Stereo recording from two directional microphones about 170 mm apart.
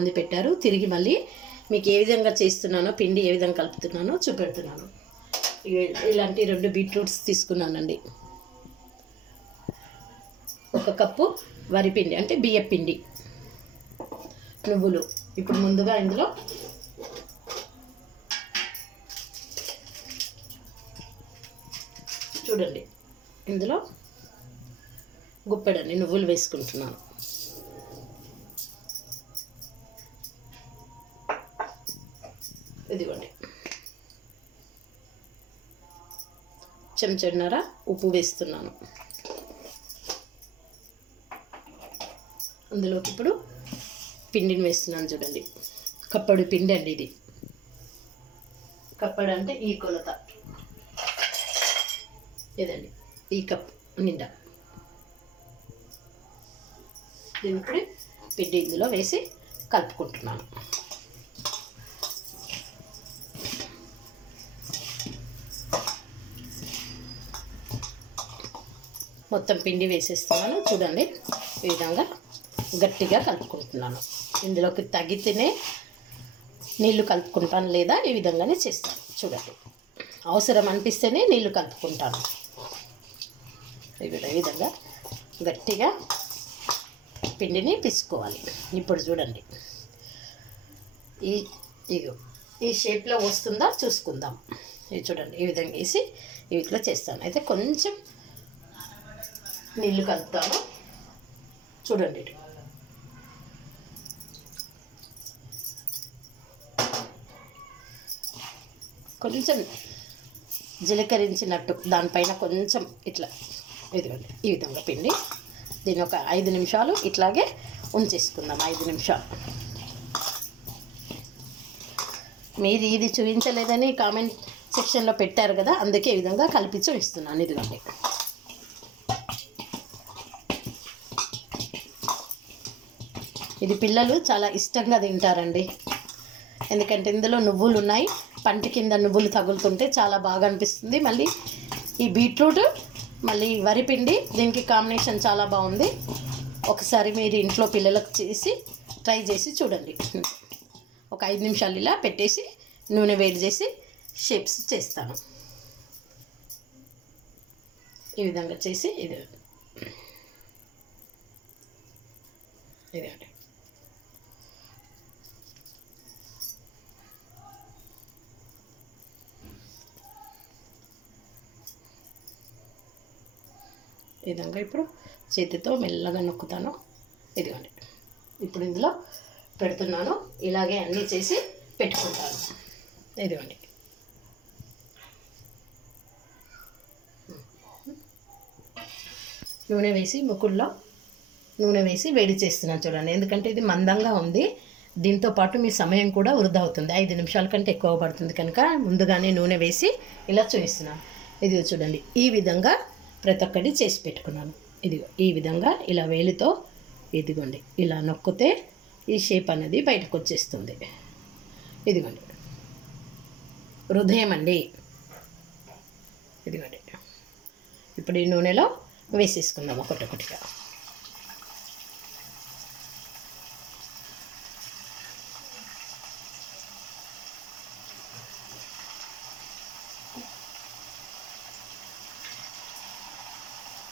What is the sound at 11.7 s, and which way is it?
Speech, 50° right (ahead or behind).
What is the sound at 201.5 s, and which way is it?
Speech, 50° right (ahead or behind).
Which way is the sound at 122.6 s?
70° right (ahead or behind).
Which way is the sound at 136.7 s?
35° right (ahead or behind).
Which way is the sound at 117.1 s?
35° right (ahead or behind).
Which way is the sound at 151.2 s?
35° right (ahead or behind).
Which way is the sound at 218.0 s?
50° right (ahead or behind).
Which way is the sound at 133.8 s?
35° right (ahead or behind).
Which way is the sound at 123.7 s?
30° right (ahead or behind).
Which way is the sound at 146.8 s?
35° right (ahead or behind).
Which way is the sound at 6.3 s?
50° right (ahead or behind).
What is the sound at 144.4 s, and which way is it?
Speech, 30° right (ahead or behind).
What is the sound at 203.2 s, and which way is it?
Speech, 40° right (ahead or behind).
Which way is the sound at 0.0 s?
50° right (ahead or behind).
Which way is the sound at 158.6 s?
40° right (ahead or behind).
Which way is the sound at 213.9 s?
60° right (ahead or behind).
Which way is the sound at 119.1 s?
45° right (ahead or behind).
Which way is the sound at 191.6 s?
55° right (ahead or behind).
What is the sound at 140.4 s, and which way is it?
Speech, 35° right (ahead or behind).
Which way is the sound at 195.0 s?
45° right (ahead or behind).